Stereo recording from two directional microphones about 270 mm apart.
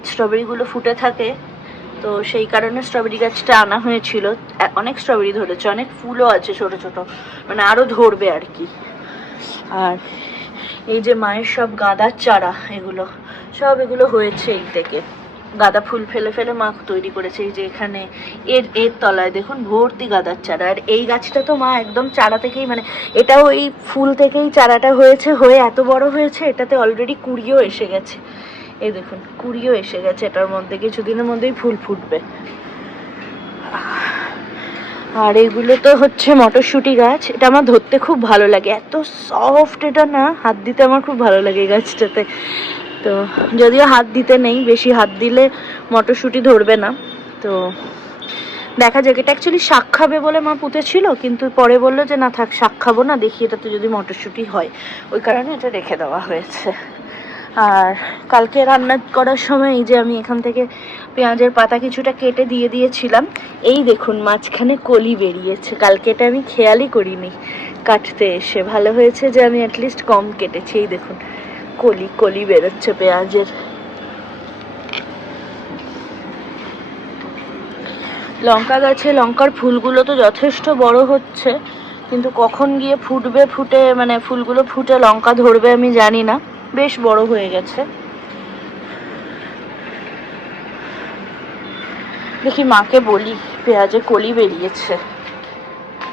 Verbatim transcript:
স্ট্রবেরিগুলো ফুটে থাকে, তো সেই কারণে স্ট্রবেরি গাছটা আনা হয়েছিল। অনেক স্ট্রবেরি ধরেছে, অনেক ফুলও আছে ছোট ছোট, মানে আরও ধরবে আর কি। আর এই যে মায়ের সব গাঁদার চারা, এগুলো সব এগুলো হয়েছে এই থেকে। গাঁদা ফুল ফেলে ফেলে মা তৈরি করেছে। এই যে এখানে এর এর তলায় দেখুন ভর্তি গাঁদার চারা। আর এই গাছটা তো মা একদম চারা থেকেই, মানে এটাও এই ফুল থেকেই চারাটা হয়েছে, হয়ে এত বড় হয়েছে। এটাতে অলরেডি কুড়িও এসে গেছে, এই দেখুন কুড়িও এসে গেছে। এটার মধ্যে কিছুদিনের মধ্যেই ফুল ফুটবে। আর এগুলো তো হচ্ছে মটরশুঁটি গাছ। এটা আমার ধরতে খুব ভালো লাগে, এত সফট এটা না, হাত দিতে আমার খুব ভালো লাগে এই গাছটাতে। তো যদিও হাত দিতে নেই, বেশি হাত দিলে মটরশুঁটি ধরবে না। তো দেখা যাক, এটা অ্যাকচুয়ালি শাক খাবে বলে মা পুঁতেছিল, কিন্তু পরে বললো যে না থাক, শাক খাবো না, দেখি এটাতে যদি মটরশুঁটি হয়, ওই কারণে এটা রেখে দেওয়া হয়েছে। আর কালকে রান্না করার সময় এই যে আমি এখান থেকে পেঁয়াজের পাতা কিছুটা কেটে দিয়ে দিয়েছিলাম। এই দেখুন মাঝখানে কলি বেরিয়েছে, কালকে এটা আমি খেয়ালই করিনি কাটতে এসে। ভালো হয়েছে যে আমি অ্যাটলিস্ট কম কেটেছি। এই দেখুন কলি কলি বেরোচ্ছে পেঁয়াজের। লঙ্কা গাছে লঙ্কার ফুলগুলো তো যথেষ্ট বড় হচ্ছে, কিন্তু কখন গিয়ে ফুটবে, ফুটে মানে ফুলগুলো ফুটে লঙ্কা ধরবে আমি জানি না। বেশ বড় হয়ে গেছে। দেখি মাকে বলি, পেঁয়াজে কলি বেরিয়েছে।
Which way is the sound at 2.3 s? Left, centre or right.
Centre.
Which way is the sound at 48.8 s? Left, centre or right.
Centre.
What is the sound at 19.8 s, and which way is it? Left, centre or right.
A woman's voice, centre.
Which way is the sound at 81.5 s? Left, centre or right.
Centre.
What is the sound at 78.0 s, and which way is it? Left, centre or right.
Speech, centre.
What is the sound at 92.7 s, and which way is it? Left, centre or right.
Speech, centre.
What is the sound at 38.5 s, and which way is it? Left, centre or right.
Speech, centre.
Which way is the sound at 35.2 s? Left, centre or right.
Centre.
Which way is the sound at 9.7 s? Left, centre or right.
Centre.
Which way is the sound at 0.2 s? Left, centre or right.
Centre.